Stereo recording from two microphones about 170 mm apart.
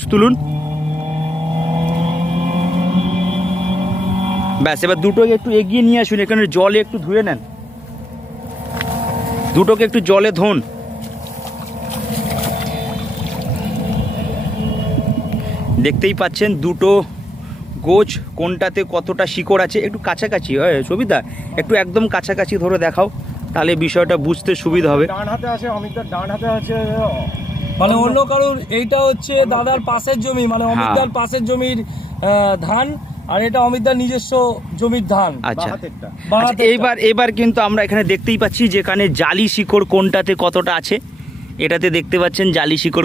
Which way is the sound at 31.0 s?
30° left (ahead or behind).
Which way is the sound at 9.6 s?
5° left (ahead or behind).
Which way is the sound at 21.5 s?
10° left (ahead or behind).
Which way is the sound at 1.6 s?
40° right (ahead or behind).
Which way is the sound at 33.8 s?
30° left (ahead or behind).